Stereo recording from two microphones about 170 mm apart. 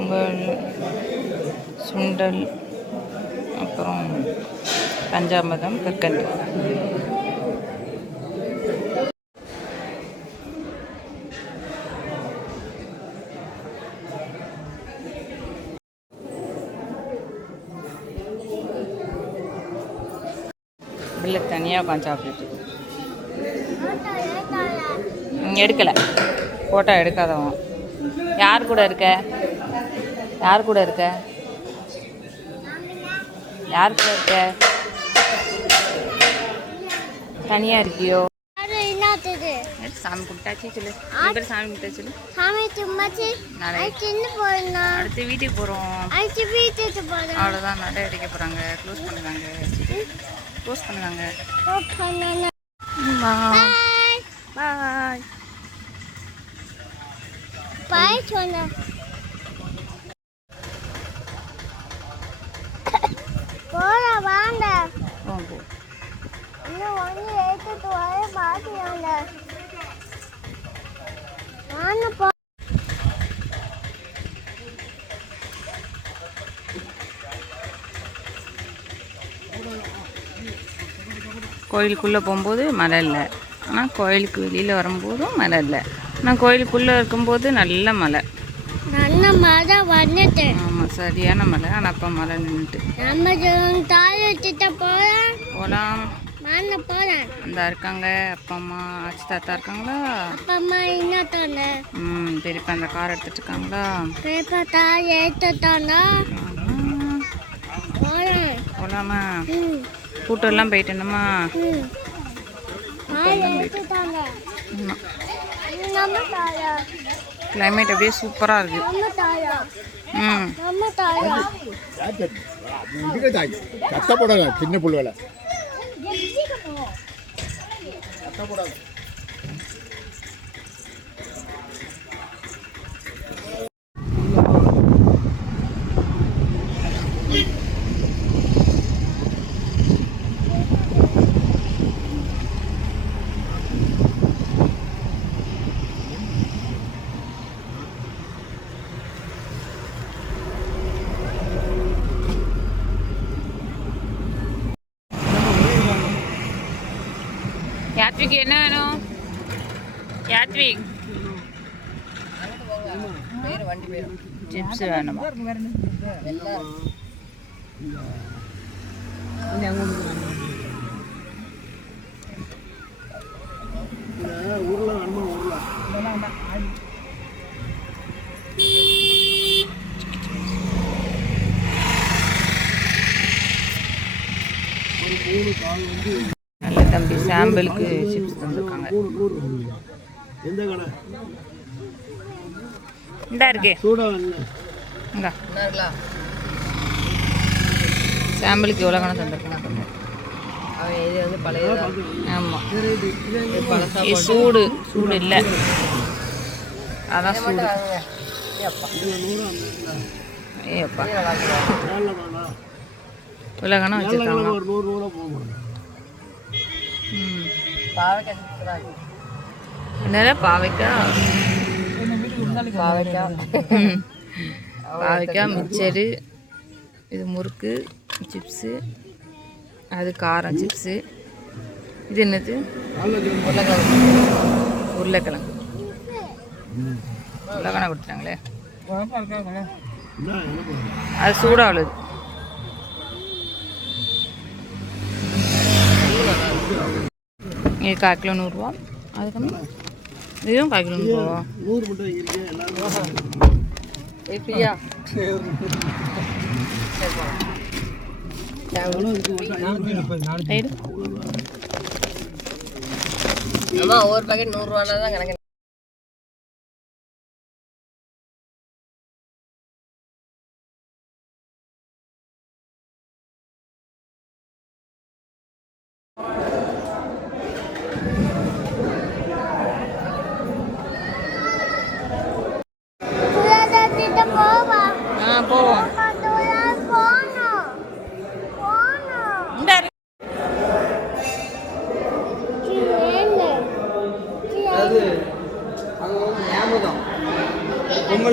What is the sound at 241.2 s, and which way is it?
Speech, 10° right (ahead or behind).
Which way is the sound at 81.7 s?
10° right (ahead or behind).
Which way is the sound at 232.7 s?
80° right.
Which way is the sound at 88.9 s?
70° right (ahead or behind).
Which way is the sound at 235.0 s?
15° right (ahead or behind).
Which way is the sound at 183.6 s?
55° right (ahead or behind).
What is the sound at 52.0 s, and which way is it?
A child's voice, 40° right (ahead or behind).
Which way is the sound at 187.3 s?
5° left (ahead or behind).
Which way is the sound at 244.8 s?
75° right (ahead or behind).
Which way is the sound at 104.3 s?
70° right (ahead or behind).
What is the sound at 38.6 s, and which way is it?
Children playing, 30° right (ahead or behind).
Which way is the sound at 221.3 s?
70° right (ahead or behind).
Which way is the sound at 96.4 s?
55° right (ahead or behind).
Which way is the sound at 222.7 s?
25° left (ahead or behind).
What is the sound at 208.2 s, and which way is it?
Speech, 25° right (ahead or behind).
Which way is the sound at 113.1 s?
60° right (ahead or behind).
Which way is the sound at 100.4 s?
70° right (ahead or behind).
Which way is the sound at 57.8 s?
50° right (ahead or behind).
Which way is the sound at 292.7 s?
35° right (ahead or behind).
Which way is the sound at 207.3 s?
25° left (ahead or behind).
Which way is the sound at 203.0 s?
85° right.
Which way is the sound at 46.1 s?
30° right (ahead or behind).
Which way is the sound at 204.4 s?
Centre (ahead or behind).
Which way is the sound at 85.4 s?
20° right (ahead or behind).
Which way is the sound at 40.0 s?
5° left (ahead or behind).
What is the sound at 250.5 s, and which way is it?
Speech, 10° left (ahead or behind).